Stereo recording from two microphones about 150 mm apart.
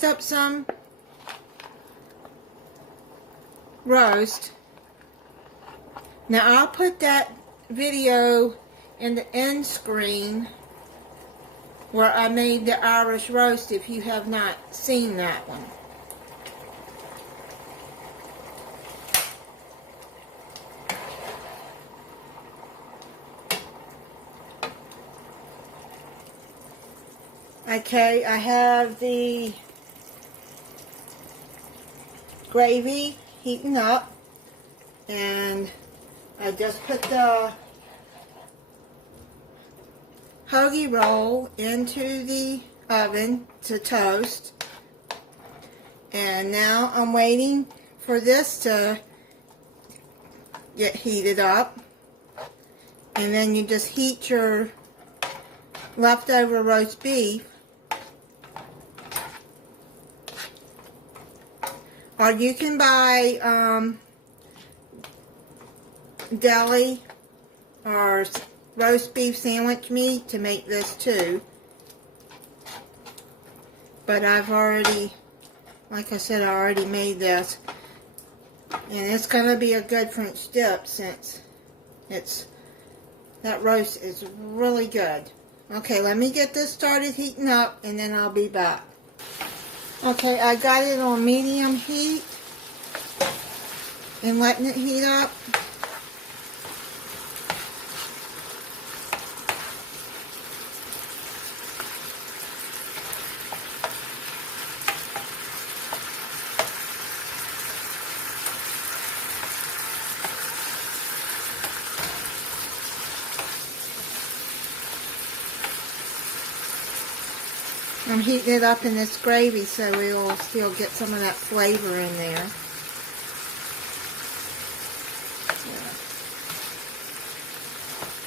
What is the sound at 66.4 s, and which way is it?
Speech, 90° right.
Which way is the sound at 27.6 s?
90° right.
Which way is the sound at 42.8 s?
90° right.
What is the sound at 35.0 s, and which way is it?
Speech, 75° right (ahead or behind).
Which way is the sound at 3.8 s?
85° right.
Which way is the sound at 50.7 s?
90° right.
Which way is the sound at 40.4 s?
90° right.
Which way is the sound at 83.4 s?
90° right.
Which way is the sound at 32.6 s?
45° right (ahead or behind).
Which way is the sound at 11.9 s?
90° right.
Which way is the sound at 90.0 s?
40° right (ahead or behind).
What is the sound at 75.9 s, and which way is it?
Speech, 90° right.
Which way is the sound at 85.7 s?
90° right.